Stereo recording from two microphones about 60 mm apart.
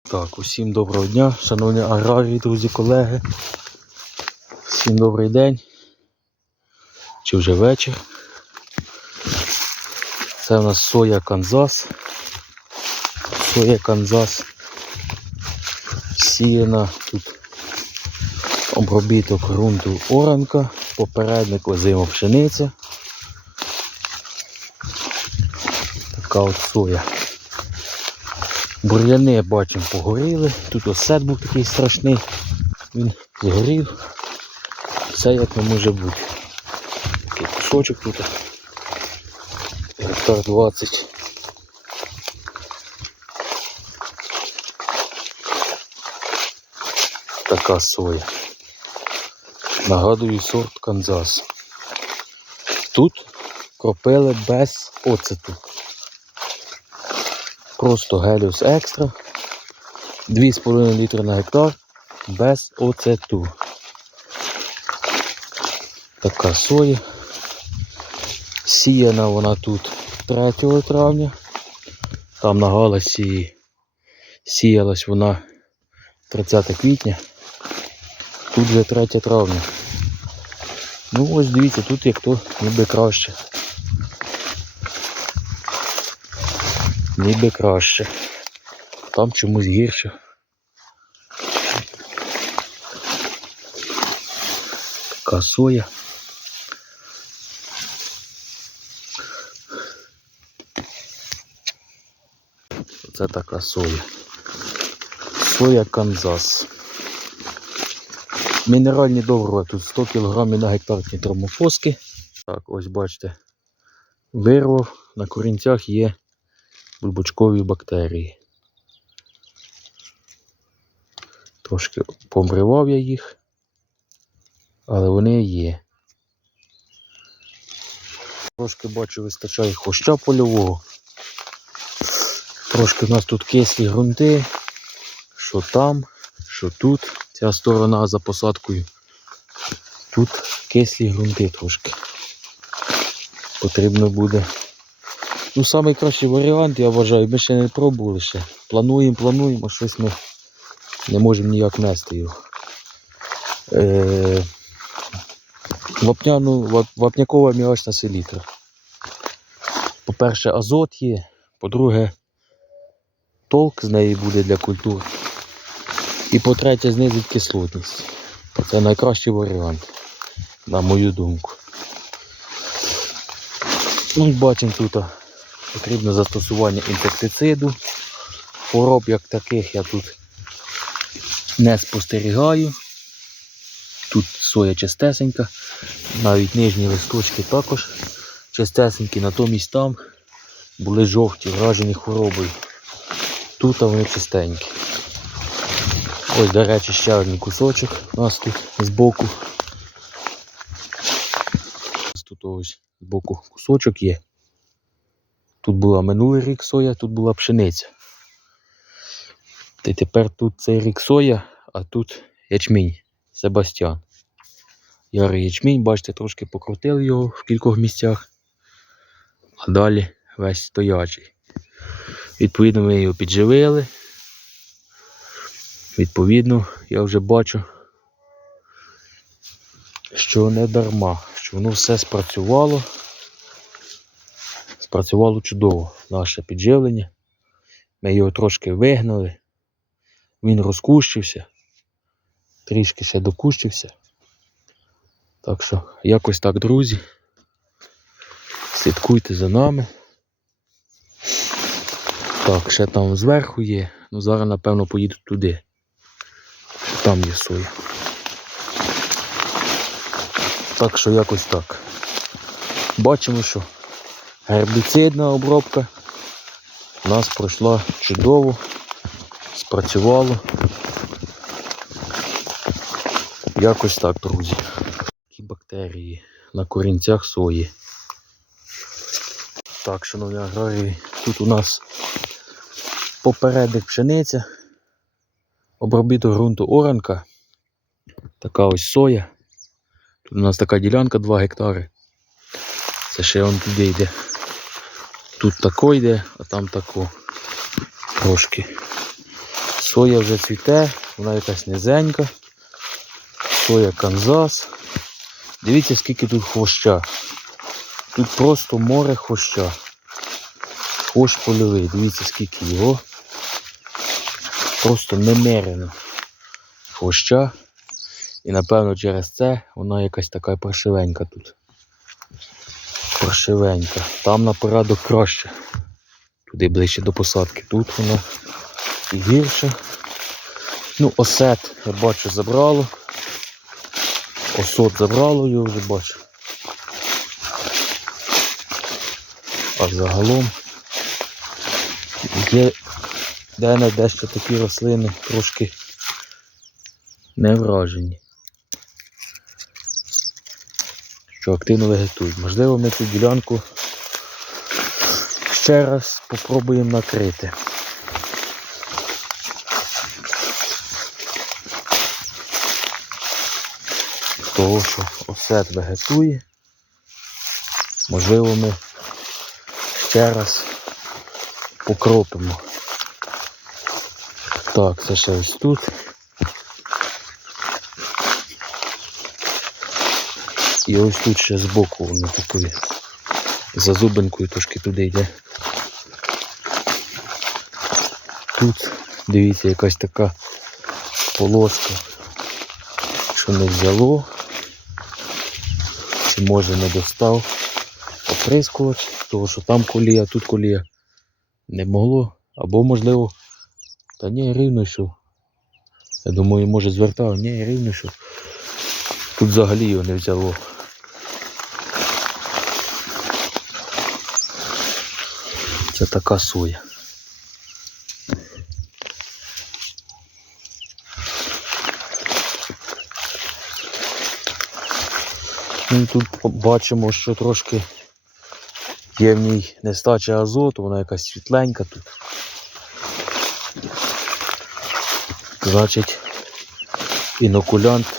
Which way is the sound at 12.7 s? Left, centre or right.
Centre.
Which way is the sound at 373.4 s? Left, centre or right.
Left.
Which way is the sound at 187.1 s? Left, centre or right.
Left.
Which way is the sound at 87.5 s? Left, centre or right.
Right.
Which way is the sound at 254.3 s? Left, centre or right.
Centre.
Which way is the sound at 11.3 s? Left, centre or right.
Right.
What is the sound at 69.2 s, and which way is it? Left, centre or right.
Speech, right.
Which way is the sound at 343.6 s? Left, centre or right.
Right.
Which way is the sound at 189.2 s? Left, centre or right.
Centre.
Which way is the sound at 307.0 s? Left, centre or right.
Centre.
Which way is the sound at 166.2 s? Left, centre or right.
Right.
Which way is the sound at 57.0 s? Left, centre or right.
Centre.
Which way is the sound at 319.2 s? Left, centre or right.
Right.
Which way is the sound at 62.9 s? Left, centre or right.
Centre.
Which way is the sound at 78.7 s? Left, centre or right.
Right.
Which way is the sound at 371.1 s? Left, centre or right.
Left.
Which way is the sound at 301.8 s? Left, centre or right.
Right.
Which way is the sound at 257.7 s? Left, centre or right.
Centre.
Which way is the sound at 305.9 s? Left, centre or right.
Right.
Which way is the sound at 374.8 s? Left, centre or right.
Right.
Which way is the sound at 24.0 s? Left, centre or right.
Right.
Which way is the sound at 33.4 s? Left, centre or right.
Centre.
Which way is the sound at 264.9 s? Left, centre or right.
Right.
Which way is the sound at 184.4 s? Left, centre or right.
Right.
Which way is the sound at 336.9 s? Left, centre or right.
Left.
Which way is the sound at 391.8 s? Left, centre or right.
Centre.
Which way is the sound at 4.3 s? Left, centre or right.
Right.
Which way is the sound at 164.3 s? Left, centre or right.
Right.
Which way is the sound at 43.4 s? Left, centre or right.
Right.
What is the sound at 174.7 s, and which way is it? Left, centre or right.
Speech, centre.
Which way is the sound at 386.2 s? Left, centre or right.
Centre.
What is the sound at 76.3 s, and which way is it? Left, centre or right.
Speech, right.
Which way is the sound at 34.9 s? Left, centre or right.
Centre.